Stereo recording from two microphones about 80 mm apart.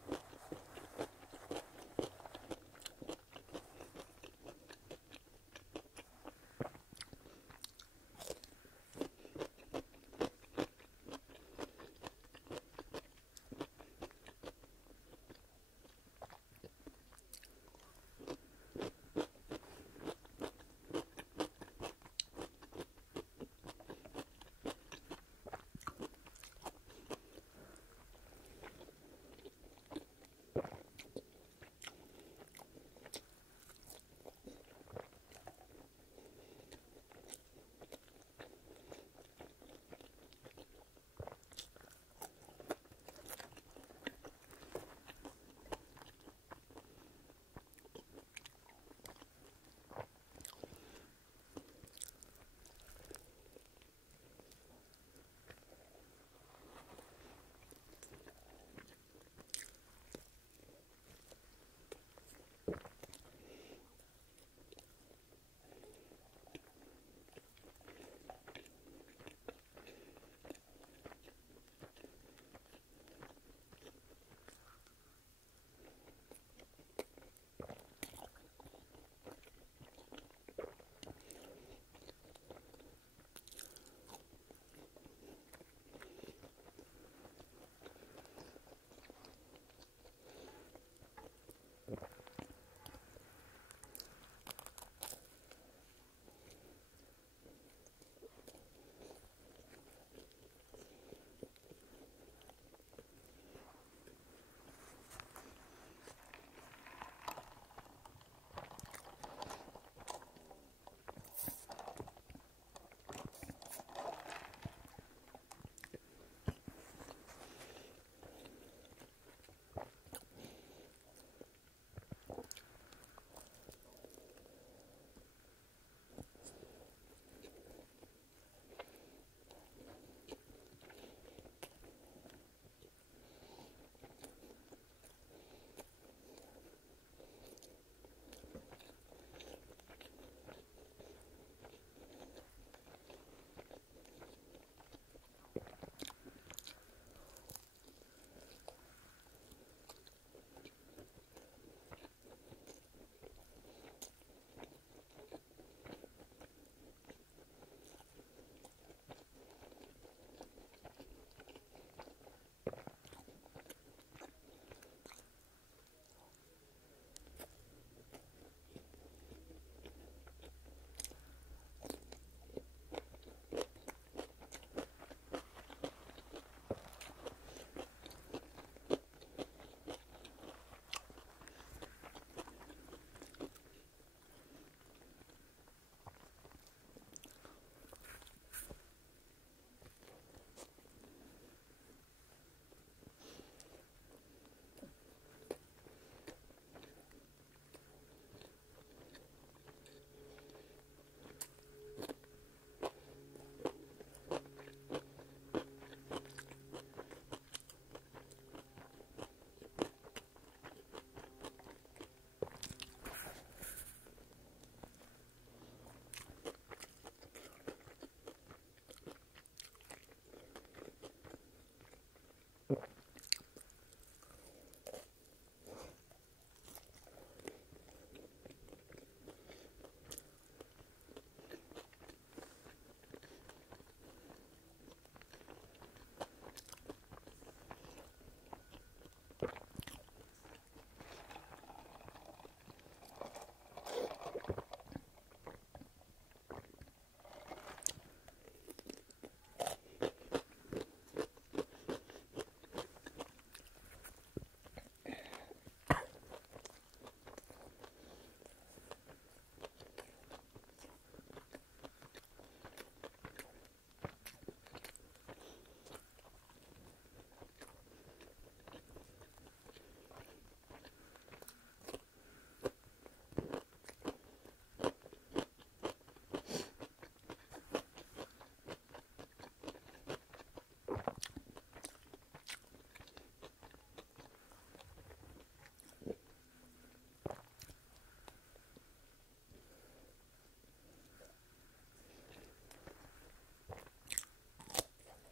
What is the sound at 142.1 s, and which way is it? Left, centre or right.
Biting, centre.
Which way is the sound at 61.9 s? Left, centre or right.
Centre.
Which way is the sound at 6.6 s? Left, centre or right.
Right.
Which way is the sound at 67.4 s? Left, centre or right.
Centre.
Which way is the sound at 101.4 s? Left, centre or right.
Right.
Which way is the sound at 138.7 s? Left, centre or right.
Centre.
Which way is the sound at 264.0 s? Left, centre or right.
Centre.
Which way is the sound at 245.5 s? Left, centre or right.
Right.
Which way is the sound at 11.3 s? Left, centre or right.
Centre.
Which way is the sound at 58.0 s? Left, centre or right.
Centre.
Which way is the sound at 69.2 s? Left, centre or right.
Centre.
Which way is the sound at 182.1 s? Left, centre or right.
Centre.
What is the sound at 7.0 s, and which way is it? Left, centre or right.
Biting, centre.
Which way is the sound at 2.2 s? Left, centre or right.
Centre.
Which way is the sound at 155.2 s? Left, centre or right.
Centre.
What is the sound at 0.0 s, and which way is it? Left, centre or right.
Biting, centre.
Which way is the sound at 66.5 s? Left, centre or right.
Centre.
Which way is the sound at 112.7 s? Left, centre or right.
Centre.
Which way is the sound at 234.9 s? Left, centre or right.
Centre.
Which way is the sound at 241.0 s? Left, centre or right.
Centre.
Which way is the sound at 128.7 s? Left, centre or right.
Right.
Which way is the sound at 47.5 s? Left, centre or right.
Right.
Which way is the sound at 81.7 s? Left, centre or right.
Centre.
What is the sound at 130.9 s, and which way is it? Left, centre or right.
Walk, centre.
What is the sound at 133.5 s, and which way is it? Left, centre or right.
Biting, centre.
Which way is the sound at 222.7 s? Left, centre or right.
Right.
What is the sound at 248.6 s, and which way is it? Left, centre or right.
Crunch, right.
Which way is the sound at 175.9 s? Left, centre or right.
Centre.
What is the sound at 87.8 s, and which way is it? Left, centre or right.
Biting, centre.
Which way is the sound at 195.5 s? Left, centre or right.
Centre.